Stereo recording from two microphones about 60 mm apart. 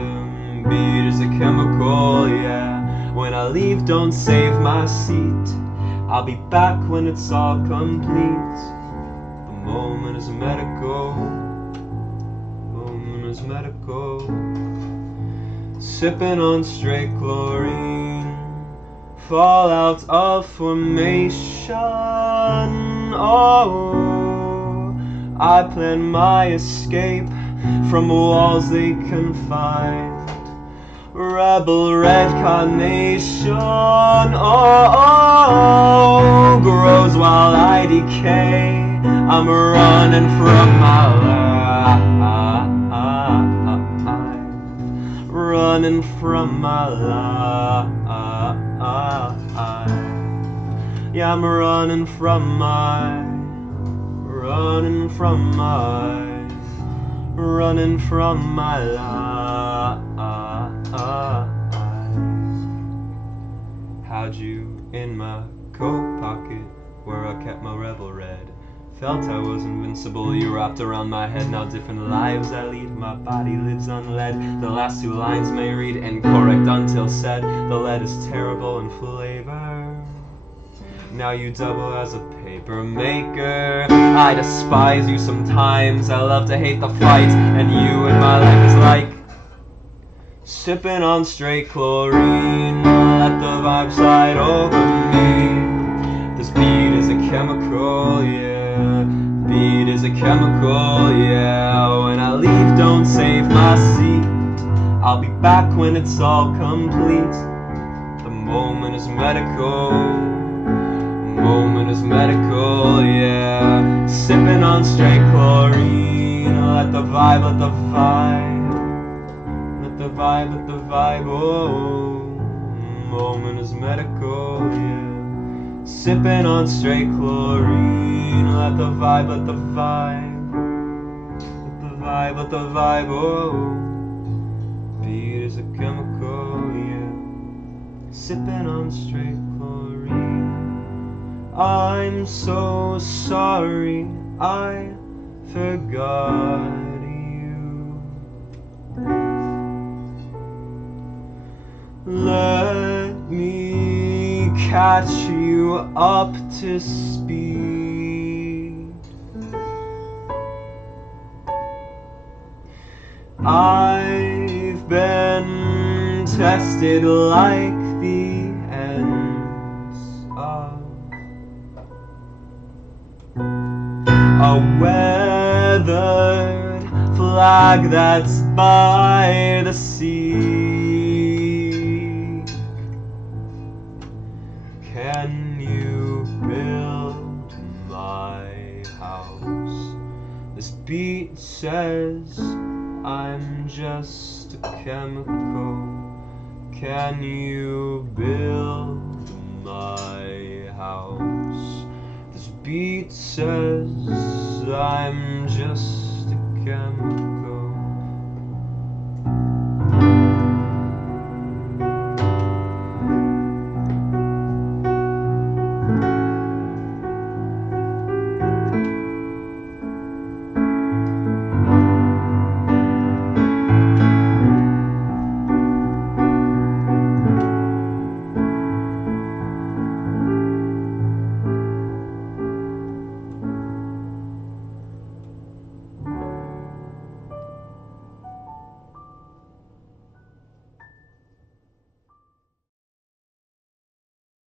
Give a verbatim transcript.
Beat is a chemical, yeah. When I leave, don't save my seat. I'll be back when it's all complete. The moment is medical. The moment is medical. Sipping on straight chlorine. Fallout of formation. Oh, I plan my escape from the walls they confined. Rebel red carnation, oh, oh, grows while I decay. I'm running from my life, running from my life. Yeah, I'm running from my, running from my, running from my life. Had you in my coat pocket where I kept my rebel red. Felt I was invincible, you wrapped around my head. Now different lives I lead, my body lives unled. The last two lines may read incorrect until said. The lead is terrible in flavor. Now you double as a paper maker. I despise you sometimes, I love to hate the fight. And you in my life is like sipping on straight chlorine. Let the vibe slide over me. This beat is a chemical, yeah. Beat is a chemical, yeah. When I leave, don't save my seat. I'll be back when it's all complete. The moment is medical. The moment is medical, yeah. Sipping on straight chlorine. Let the vibe, let the vibe. The vibe, let the vibe, oh, moment is medical, yeah. Sipping on straight chlorine. Let the vibe, let the vibe, let the vibe, let the vibe, oh. Beat is a chemical, yeah. Sipping on straight chlorine. I'm so sorry I forgot you. Let me catch you up to speed. I've been tested like the ends of a weathered flag that's by the sea. Can you build my house? This beat says I'm just a chemical. Can you build my house? This beat says I'm just a chemical.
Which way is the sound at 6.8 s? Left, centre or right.
Centre.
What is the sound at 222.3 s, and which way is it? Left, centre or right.
Music, centre.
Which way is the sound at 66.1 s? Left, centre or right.
Right.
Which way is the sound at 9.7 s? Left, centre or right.
Right.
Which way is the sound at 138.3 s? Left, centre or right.
Centre.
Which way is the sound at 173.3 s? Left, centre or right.
Centre.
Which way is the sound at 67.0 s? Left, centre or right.
Right.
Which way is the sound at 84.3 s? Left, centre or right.
Right.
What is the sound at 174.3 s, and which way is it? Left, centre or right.
Music, right.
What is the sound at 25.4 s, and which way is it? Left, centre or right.
Music, right.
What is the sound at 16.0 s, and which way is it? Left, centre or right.
Music, right.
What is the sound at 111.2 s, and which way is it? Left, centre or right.
Music, right.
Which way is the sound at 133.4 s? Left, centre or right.
Right.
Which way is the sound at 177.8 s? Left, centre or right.
Right.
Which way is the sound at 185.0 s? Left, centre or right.
Right.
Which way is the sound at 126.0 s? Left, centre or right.
Right.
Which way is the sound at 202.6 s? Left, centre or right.
Right.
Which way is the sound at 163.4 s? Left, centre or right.
Right.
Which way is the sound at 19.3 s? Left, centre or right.
Right.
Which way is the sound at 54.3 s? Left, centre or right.
Right.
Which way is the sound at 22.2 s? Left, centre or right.
Right.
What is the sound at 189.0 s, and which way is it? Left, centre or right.
Music, centre.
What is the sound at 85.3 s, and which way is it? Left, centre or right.
Speech, centre.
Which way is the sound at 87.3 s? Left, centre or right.
Centre.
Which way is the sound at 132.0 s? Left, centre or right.
Right.